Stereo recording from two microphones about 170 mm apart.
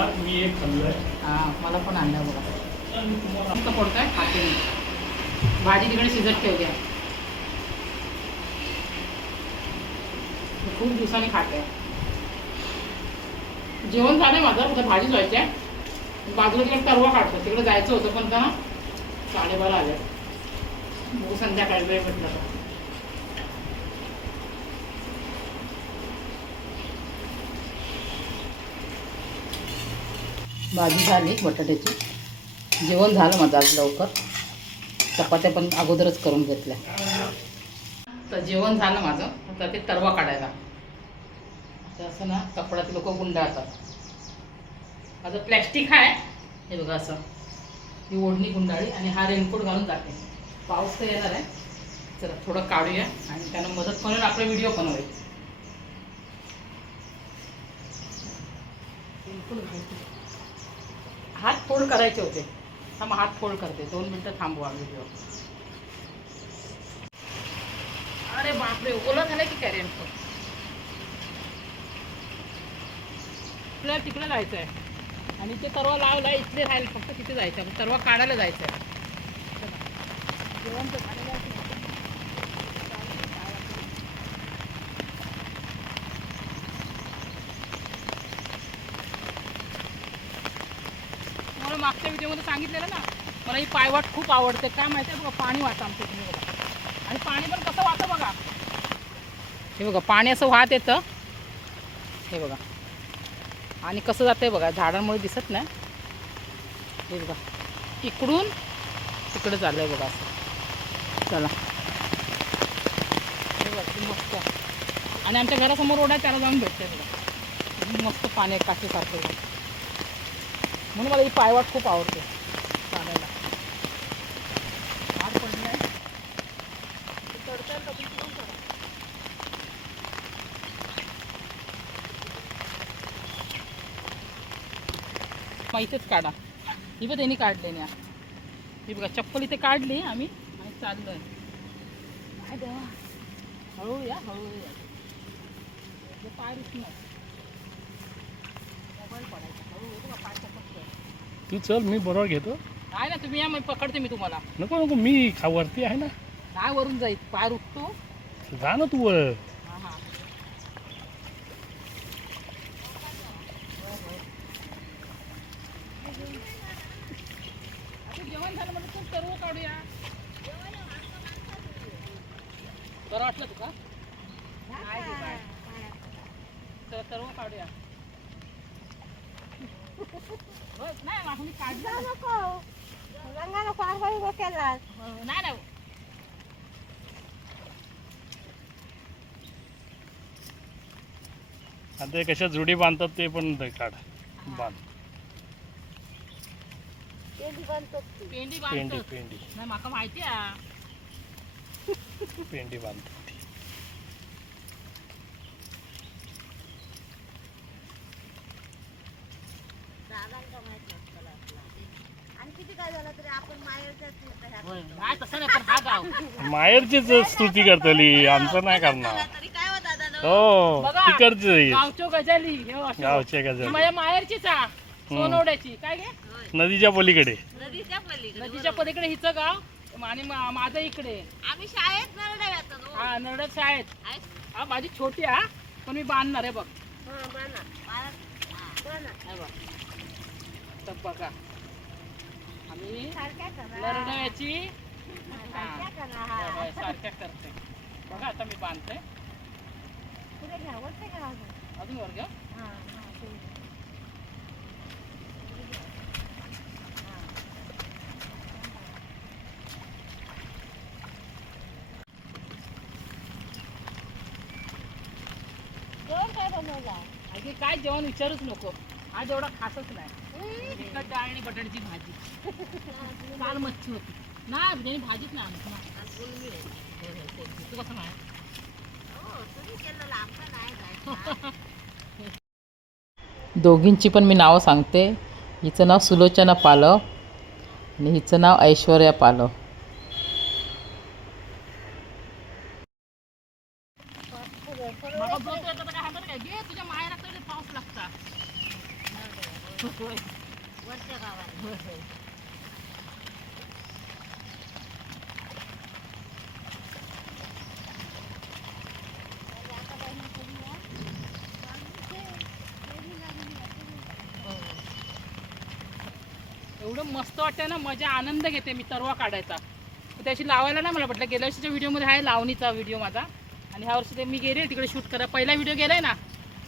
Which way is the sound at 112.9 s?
20° right (ahead or behind).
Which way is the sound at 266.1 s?
35° left (ahead or behind).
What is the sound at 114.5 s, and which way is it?
Rain on surface, 10° right (ahead or behind).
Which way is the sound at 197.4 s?
25° right (ahead or behind).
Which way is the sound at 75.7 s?
40° left (ahead or behind).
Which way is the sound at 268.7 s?
30° left (ahead or behind).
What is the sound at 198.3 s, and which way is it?
Speech, 5° left (ahead or behind).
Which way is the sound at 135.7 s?
35° right (ahead or behind).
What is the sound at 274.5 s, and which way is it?
Speech, 25° right (ahead or behind).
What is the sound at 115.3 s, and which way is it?
Speech, 40° right (ahead or behind).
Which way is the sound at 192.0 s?
Centre (ahead or behind).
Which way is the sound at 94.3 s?
15° right (ahead or behind).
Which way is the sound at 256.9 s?
20° left (ahead or behind).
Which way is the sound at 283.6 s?
30° right (ahead or behind).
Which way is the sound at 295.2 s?
5° left (ahead or behind).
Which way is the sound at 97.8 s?
25° right (ahead or behind).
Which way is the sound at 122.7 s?
15° right (ahead or behind).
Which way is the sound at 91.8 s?
Centre (ahead or behind).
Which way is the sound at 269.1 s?
15° left (ahead or behind).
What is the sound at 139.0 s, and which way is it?
Speech, 5° left (ahead or behind).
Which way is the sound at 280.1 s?
15° left (ahead or behind).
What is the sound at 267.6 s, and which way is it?
Speech, 50° left (ahead or behind).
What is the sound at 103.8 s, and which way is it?
Speech, centre (ahead or behind).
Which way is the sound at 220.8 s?
15° right (ahead or behind).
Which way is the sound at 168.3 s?
65° right (ahead or behind).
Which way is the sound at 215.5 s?
10° left (ahead or behind).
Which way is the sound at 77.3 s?
65° left (ahead or behind).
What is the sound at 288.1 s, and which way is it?
Speech, 25° right (ahead or behind).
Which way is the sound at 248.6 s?
5° left (ahead or behind).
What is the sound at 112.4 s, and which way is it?
Rain on surface, centre (ahead or behind).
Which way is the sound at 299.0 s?
Centre (ahead or behind).